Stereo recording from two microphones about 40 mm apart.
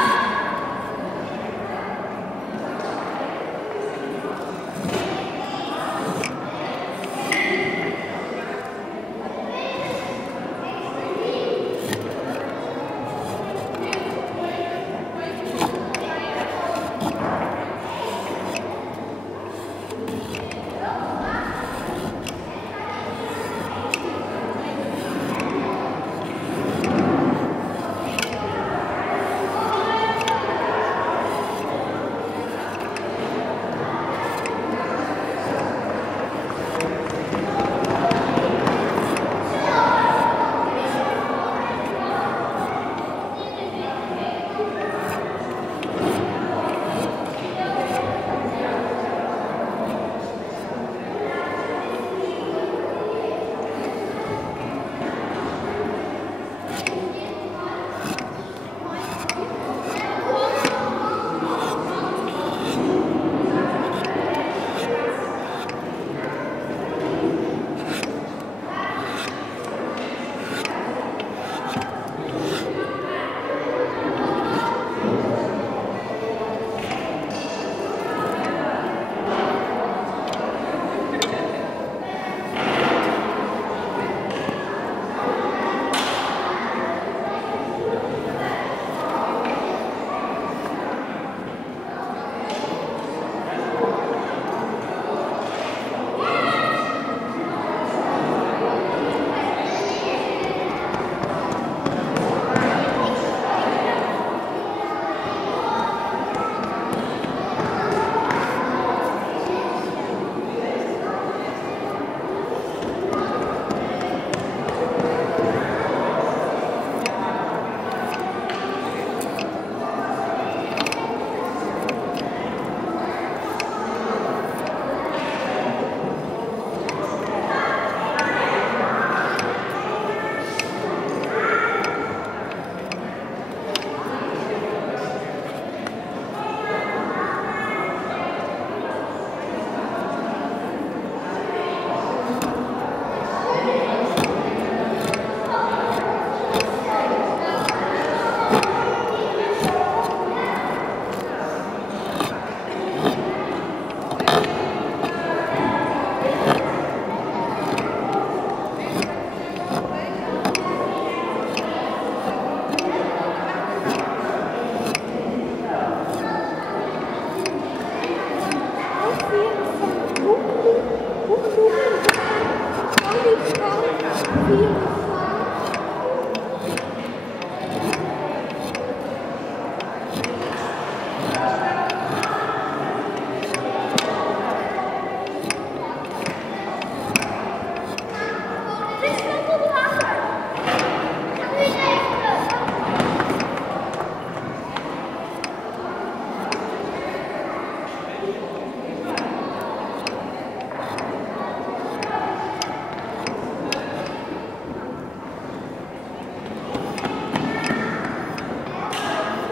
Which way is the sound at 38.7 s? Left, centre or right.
Centre.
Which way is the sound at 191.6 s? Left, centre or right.
Right.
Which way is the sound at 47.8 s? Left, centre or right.
Right.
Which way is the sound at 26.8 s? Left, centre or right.
Centre.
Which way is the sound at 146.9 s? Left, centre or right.
Centre.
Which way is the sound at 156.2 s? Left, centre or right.
Centre.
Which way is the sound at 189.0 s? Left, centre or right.
Centre.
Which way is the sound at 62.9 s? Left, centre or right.
Centre.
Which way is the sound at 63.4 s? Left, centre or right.
Centre.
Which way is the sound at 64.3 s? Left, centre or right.
Centre.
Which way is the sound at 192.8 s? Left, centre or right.
Right.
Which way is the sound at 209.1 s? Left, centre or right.
Centre.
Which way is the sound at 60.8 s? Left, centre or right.
Centre.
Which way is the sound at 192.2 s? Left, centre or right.
Right.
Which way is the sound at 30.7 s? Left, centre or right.
Centre.